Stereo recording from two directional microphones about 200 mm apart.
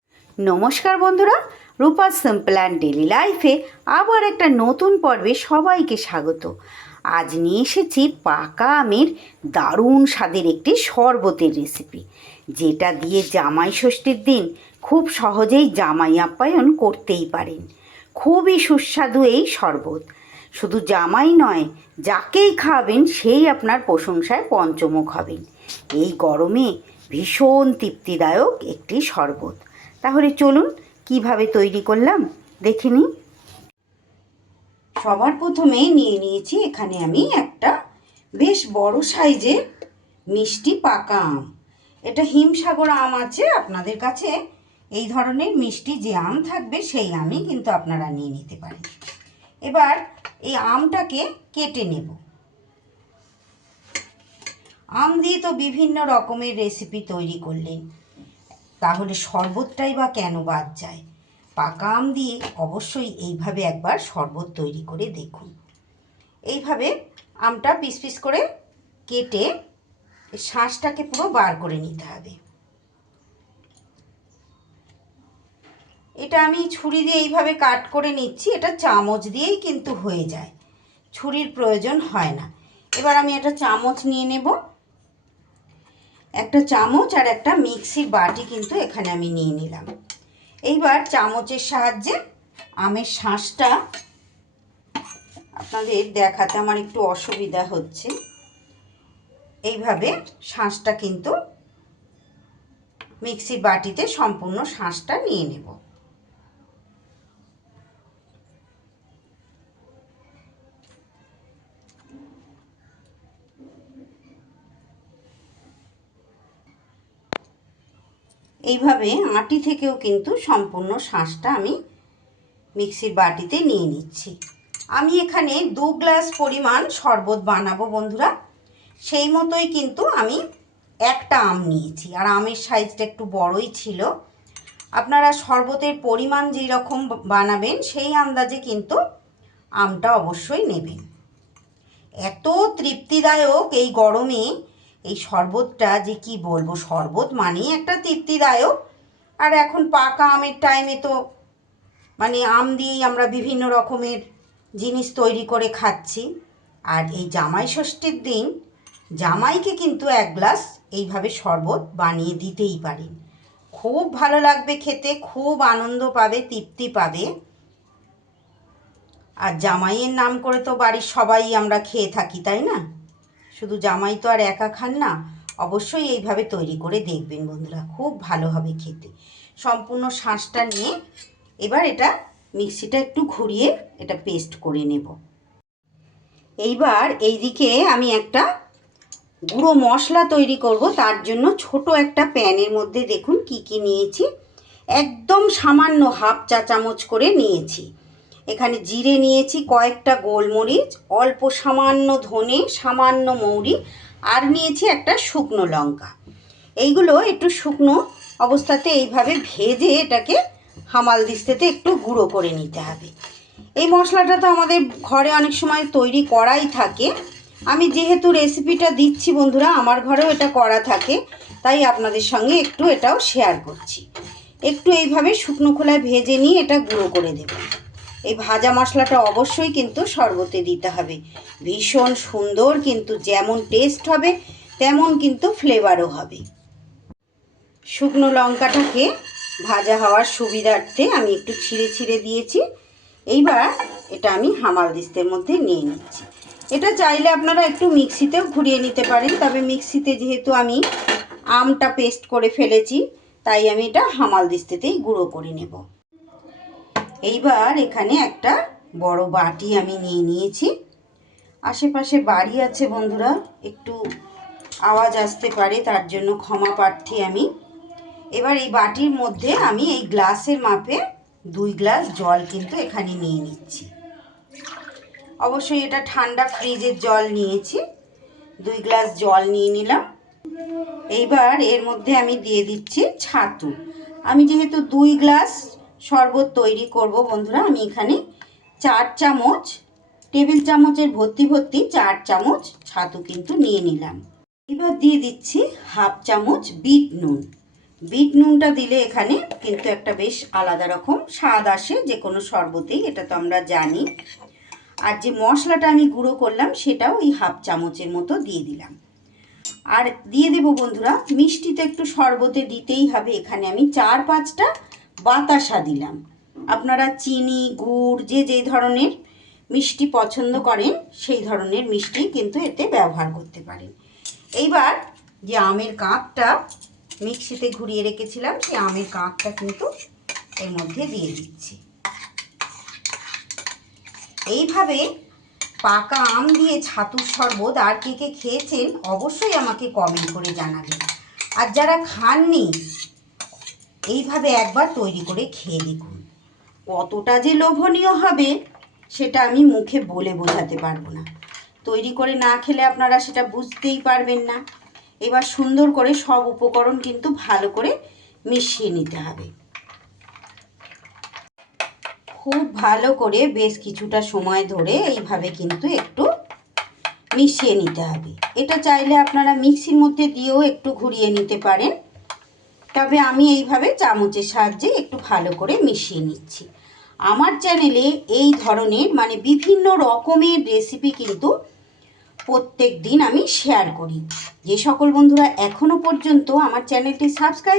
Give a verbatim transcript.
নমস্কার বন্ধুরা, Rupa's simple and daily লাইফে আবার একটা নতুন পর্বে সবাইকে স্বাগত। আজ নিয়ে এসেছি পাকা আমের দারুণ স্বাদের একটি শরবতের রেসিপি, যেটা দিয়ে জামাই ষষ্ঠীর দিন খুব সহজেই জামাই আপ্যায়ন করতেই পারেন। খুবই সুস্বাদু এই শরবত শুধু জামাই নয়, যাকেই খাবেন সেই আপনার প্রশংসায় পঞ্চমুখ হবেন। এই গরমে ভীষণ তৃপ্তিদায়ক একটি শরবত। তাহলে চলুন কিভাবে তৈরি করলাম দেখে নিই। সবার প্রথমে নিয়ে নিয়েছি এখানে আমি একটা বেশ বড় সাইজের মিষ্টি পাকা আম। এটা হিমসাগর আম আছে, আপনাদের কাছে এই ধরনের মিষ্টি যে আম থাকবে সেই আমই কিন্তু আপনারা নিয়ে নিতে পারেন। এবার এই আমটাকে কেটে নেব। আম দিয়ে তো বিভিন্ন রকমের রেসিপি তৈরি করলেন, তাহলে শরবতটাই বা কেন বাদ যায়? পাকা আম দিয়ে অবশ্যই এইভাবে একবার শরবত তৈরি করে দেখুন। এইভাবে আমটা পিস পিস করে কেটে শাঁসটাকে পুরো বার করে নিতে হবে। এটা আমি ছুরি দিয়ে এইভাবে কাট করে নিচ্ছি, এটা চামচ দিয়েই কিন্তু হয়ে যায়, ছুরির প্রয়োজন হয় না। এবার আমি একটা চামচ নিয়ে নেব, একটা চামচ আর একটা মিক্সির বাটি কিন্তু এখানে আমি নিয়ে নিলাম। এইবার চামচের সাহায্যে আমের শাঁসটা, আপনাদের দেখাতে আমার একটু অসুবিধা হচ্ছে, এইভাবে শাঁসটা কিন্তু মিক্সির বাটিতে সম্পূর্ণ শাঁসটা নিয়ে নেব। এইভাবে আটি থেকেও কিন্তু সম্পূর্ণ শাঁসটা আমি মিক্সির বাটিতে নিয়ে নিচ্ছি। আমি এখানে দু গ্লাস পরিমাণ শরবত বানাবো বন্ধুরা, সেই মতোই কিন্তু আমি একটা আম নিয়েছি, আর আমের সাইজটা একটু বড়ই ছিল। আপনারা শরবতের পরিমাণ যেই রকম বানাবেন সেই আন্দাজে কিন্তু আমটা অবশ্যই নেবেন। এত তৃপ্তিদায়ক এই গরমে এই শরবতটা যে কি বলবো, শরবত মানেই একটা তৃপ্তিদায়ক। আর এখন পাকা আমের টাইমে তো মানে আম দিয়েই আমরা বিভিন্ন রকমের জিনিস তৈরি করে খাচ্ছি। আর এই জামাই ষষ্ঠীর দিন জামাইকে কিন্তু এক গ্লাস এইভাবে শরবত বানিয়ে দিতেই পারেন। খুব ভালো লাগবে খেতে, খুব আনন্দ পাবে, তৃপ্তি পাবে। আর জামাইয়ের নাম করে তো বাড়ির সবাই আমরা খেয়ে থাকি, তাই না? শুধু জামাই তো আর একা খান না, অবশ্যই এইভাবে তৈরি করে দেখবেন বন্ধুরা, খুব ভালো হবে খেতে। সম্পূর্ণ শাঁসটা নিয়ে এবার এটা মিক্সিটা একটু ঘুরিয়ে এটা পেস্ট করে নেব। এইবার এইদিকে আমি একটা গুঁড়ো মশলা তৈরি করব, তার জন্য ছোট একটা প্যানের মধ্যে দেখুন কি কি নিয়েছি। একদম সামান্য হাফ চা চামচ করে নিয়েছি এখানে জিরে নিয়েছি, কয়েকটা গোলমরিচ, অল্প সামান্য ধনে, সামান্য মৌরি, আর নিয়েছি একটা শুকনো লঙ্কা। এইগুলো একটু শুকনো অবস্থাতে এইভাবে ভেজে এটাকে হামালদিস্তাতে একটু গুঁড়ো করে নিতে হবে। এই মশলাটা তো আমাদের ঘরে অনেক সময় তৈরি করাই থাকে। আমি যেহেতু রেসিপিটা দিচ্ছি বন্ধুরা, আমার ঘরেও এটা করা থাকে, তাই আপনাদের সঙ্গে একটু এটাও শেয়ার করছি। একটু এইভাবে শুকনো খোলায় ভেজে নিয়ে এটা গুঁড়ো করে দেব। এই ভাজা মশলাটা অবশ্যই কিন্তু শরবতে দিতে হবে, ভীষণ সুন্দর কিন্তু যেমন টেস্ট হবে তেমন কিন্তু ফ্লেভারও হবে। শুকনো লঙ্কাটাকে ভাজা হওয়ার সুবিধার্থে আমি একটু ছিঁড়ে ছিঁড়ে দিয়েছি। এইবার এটা আমি হামালদিস্তার মধ্যে নিয়ে নিচ্ছি। এটা চাইলে আপনারা একটু মিক্সিতেও ঘুরিয়ে নিতে পারেন, তবে মিক্সিতে যেহেতু আমি আমটা পেস্ট করে ফেলেছি তাই আমি এটা হামালদিস্তাতেই গুঁড়ো করে নেব। এইবার এখানে একটা বড় বাটি আমি নিয়ে নিয়েছি। আশেপাশে বাড়ি আছে বন্ধুরা, একটু আওয়াজ আসতে পারে, তার জন্য ক্ষমা প্রার্থী আমি। এবার এই বাটির মধ্যে আমি এই গ্লাসের মাপে দুই গ্লাস জল কিন্তু এখানে নিয়ে নিচ্ছি। অবশ্যই এটা ঠান্ডা ফ্রিজের জল নিয়েছি। দুই গ্লাস জল নিয়ে নিলাম। এইবার এর মধ্যে আমি দিয়ে দিচ্ছি ছাতু। আমি যেহেতু দুই গ্লাস শরবত তৈরি করব বন্ধুরা, আমি এখানে চার চামচ, টেবিল চামচের ভর্তি ভর্তি চার চামচ ছাতু কিন্তু নিয়ে নিলাম। এবার দিয়ে দিচ্ছি হাফ চামচ বিট নুন। বিট নুনটা দিলে এখানে কিন্তু একটা বেশ আলাদা রকম স্বাদ আসে যে কোনো শরবতেই, এটা তো আমরা জানি। আর যে মশলাটা আমি গুঁড়ো করলাম সেটাও এই হাফ চামচের মতো দিয়ে দিলাম। আর দিয়ে দেব বন্ধুরা, মিষ্টি তো একটু শরবতে দিতেই হবে। এখানে আমি চার পাঁচটা বাতাসা দিলাম। আপনারা চিনি, গুড়, যে যেই ধরনের মিষ্টি পছন্দ করেন সেই ধরনের মিষ্টি কিন্তু এতে ব্যবহার করতে পারেন। এইবার যে আমের কাঁকটা মিক্সিতে ঘুরিয়ে রেখেছিলাম সেই আমের কাঁকটা কিন্তু এর মধ্যে দিয়ে দিচ্ছি। এইভাবে পাকা আম দিয়ে ছাতুর শরবত আর কে কে খেয়েছেন অবশ্যই আমাকে কমেন্ট করে জানাবেন। আর যারা খাননি এইভাবে একবার তৈরি করে খেয়ে দেখুন। কতটা যে লোভনীয় হবে সেটা আমি মুখে বলে বোঝাতে পারবো না। তৈরি করে না খেলে আপনারা সেটা বুঝতেই পারবেন না। এবার সুন্দর করে সব উপকরণ কিন্তু ভালো করে মিশিয়ে নিতে হবে। খুব ভালো করে বেশ কিছুটা সময় ধরে এইভাবে কিন্তু একটু মিশিয়ে নিতে হবে। এটা চাইলে আপনারা মিক্সির মধ্যে দিয়েও একটু ঘুরিয়ে নিতে পারেন, তবে আমি এইভাবে চামচের সাহায্যে একটু ভালো করে মিশিয়ে নিচ্ছি। আমার চ্যানেলে এই ধরনের মানে বিভিন্ন রকমের রেসিপি কিন্তু প্রত্যেক দিন আমি শেয়ার করি। যে সকল বন্ধুরা এখনও পর্যন্ত আমার চ্যানেলটি সাবস্ক্রাইব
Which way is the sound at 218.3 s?
10° left (ahead or behind).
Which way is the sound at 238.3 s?
10° left (ahead or behind).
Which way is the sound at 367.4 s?
25° left (ahead or behind).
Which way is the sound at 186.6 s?
10° left (ahead or behind).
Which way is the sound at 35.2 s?
25° left (ahead or behind).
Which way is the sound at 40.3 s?
25° left (ahead or behind).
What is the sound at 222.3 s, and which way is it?
A woman's voice, 10° left (ahead or behind).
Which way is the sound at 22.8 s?
5° right (ahead or behind).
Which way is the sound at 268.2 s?
25° left (ahead or behind).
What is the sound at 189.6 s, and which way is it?
A woman's voice, 15° left (ahead or behind).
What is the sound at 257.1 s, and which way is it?
Speech, 25° left (ahead or behind).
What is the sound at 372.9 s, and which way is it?
Speech, 20° left (ahead or behind).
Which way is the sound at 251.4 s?
10° left (ahead or behind).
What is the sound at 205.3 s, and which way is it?
Speech, 5° left (ahead or behind).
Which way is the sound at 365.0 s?
25° left (ahead or behind).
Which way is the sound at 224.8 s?
10° left (ahead or behind).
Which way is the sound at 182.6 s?
30° left (ahead or behind).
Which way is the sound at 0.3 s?
Centre (ahead or behind).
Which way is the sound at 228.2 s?
10° left (ahead or behind).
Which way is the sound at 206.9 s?
10° left (ahead or behind).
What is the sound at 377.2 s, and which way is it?
Speech, 25° left (ahead or behind).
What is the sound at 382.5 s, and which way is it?
Speech, 20° left (ahead or behind).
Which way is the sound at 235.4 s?
10° left (ahead or behind).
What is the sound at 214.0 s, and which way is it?
A woman's voice, 10° left (ahead or behind).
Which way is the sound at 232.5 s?
10° left (ahead or behind).